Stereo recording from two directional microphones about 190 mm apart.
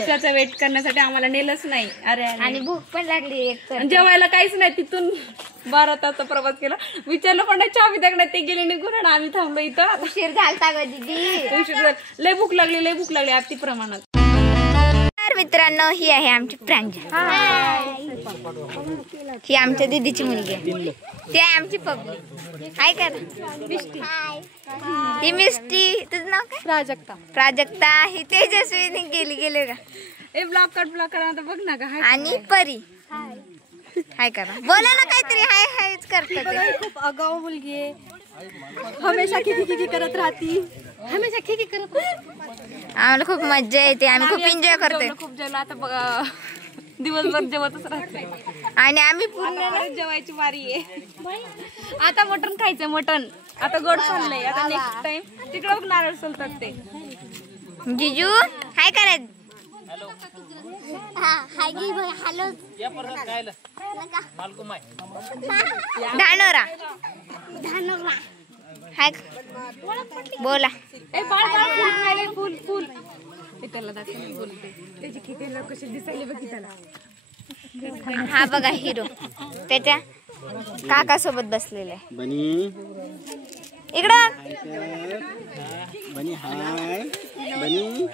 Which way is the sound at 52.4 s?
30° right (ahead or behind).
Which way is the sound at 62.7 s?
5° left (ahead or behind).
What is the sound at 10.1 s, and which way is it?
Speech, 10° right (ahead or behind).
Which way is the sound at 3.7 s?
40° right (ahead or behind).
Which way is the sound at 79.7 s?
5° left (ahead or behind).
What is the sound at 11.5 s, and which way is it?
Speech, 35° right (ahead or behind).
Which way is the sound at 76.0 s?
30° right (ahead or behind).